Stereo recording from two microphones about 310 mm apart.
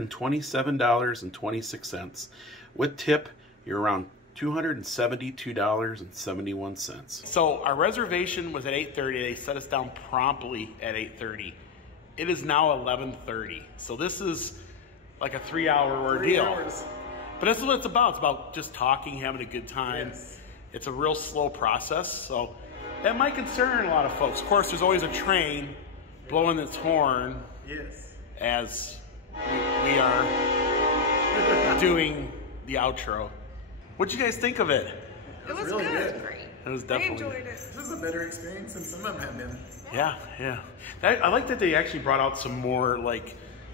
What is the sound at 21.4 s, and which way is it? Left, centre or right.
A man's voice, left.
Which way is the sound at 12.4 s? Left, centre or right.
Left.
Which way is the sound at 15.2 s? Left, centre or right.
Centre.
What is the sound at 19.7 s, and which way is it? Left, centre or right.
A man's voice, left.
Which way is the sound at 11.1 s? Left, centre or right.
Left.